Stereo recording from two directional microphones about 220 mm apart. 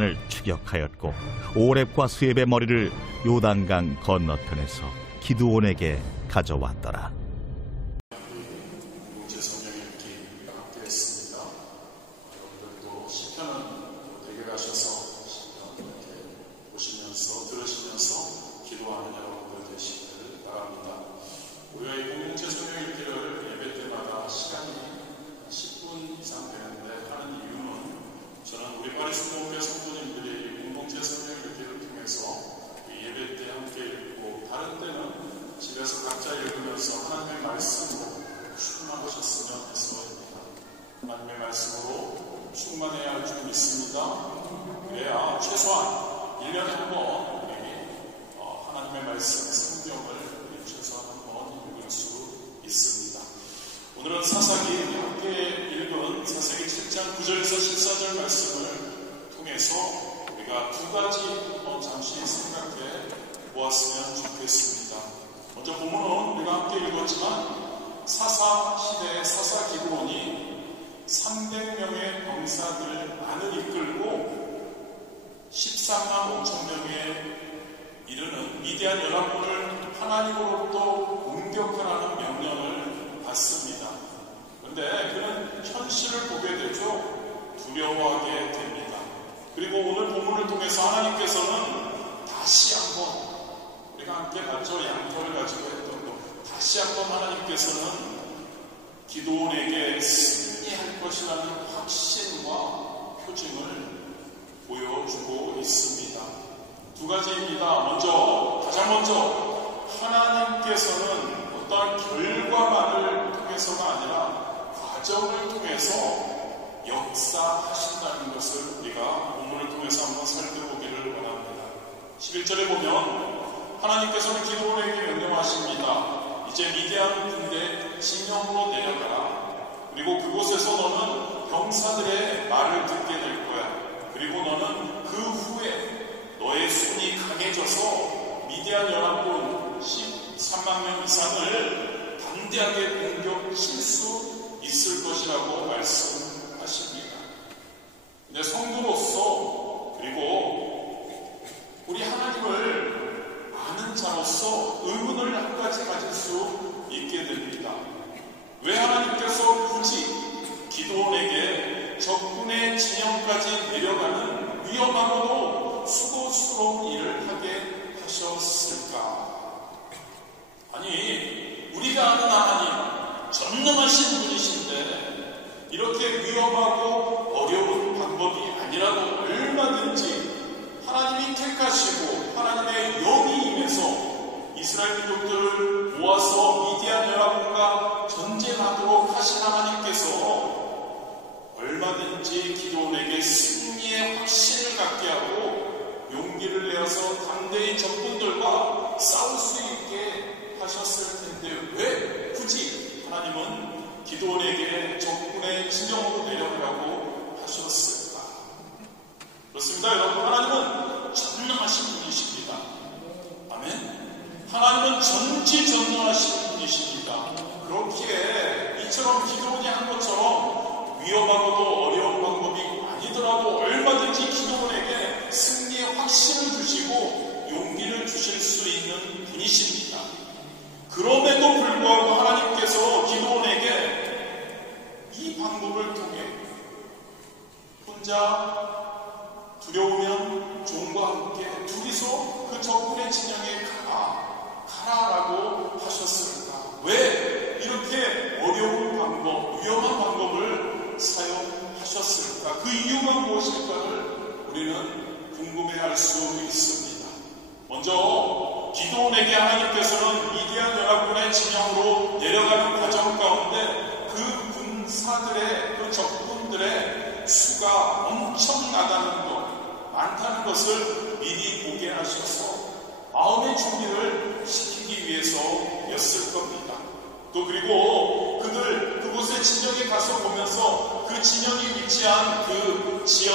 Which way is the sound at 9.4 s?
40° right (ahead or behind).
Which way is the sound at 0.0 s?
Centre (ahead or behind).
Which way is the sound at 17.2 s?
40° right (ahead or behind).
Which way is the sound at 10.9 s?
40° right (ahead or behind).